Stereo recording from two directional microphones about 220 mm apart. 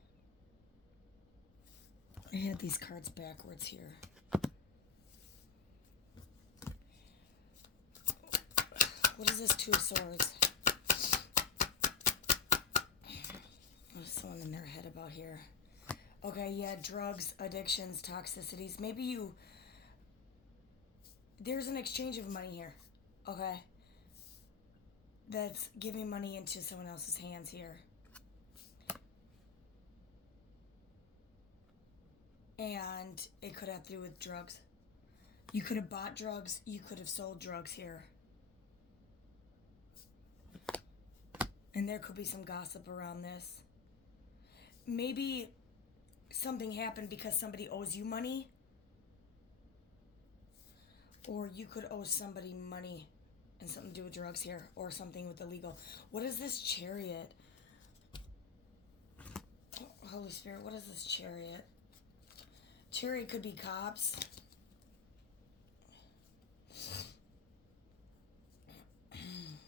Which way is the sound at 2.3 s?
45° left (ahead or behind).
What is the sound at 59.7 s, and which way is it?
Speech, 45° left (ahead or behind).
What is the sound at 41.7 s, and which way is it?
A woman's voice, 45° left (ahead or behind).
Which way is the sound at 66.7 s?
50° left (ahead or behind).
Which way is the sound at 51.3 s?
45° left (ahead or behind).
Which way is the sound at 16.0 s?
45° left (ahead or behind).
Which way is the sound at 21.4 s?
45° left (ahead or behind).